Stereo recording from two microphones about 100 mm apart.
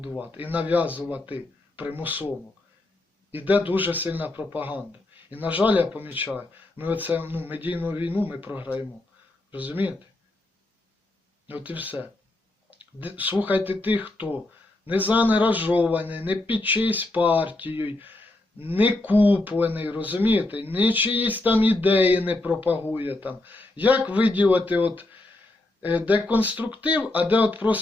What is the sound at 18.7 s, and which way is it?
Speech, 15° right (ahead or behind).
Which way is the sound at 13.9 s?
15° right (ahead or behind).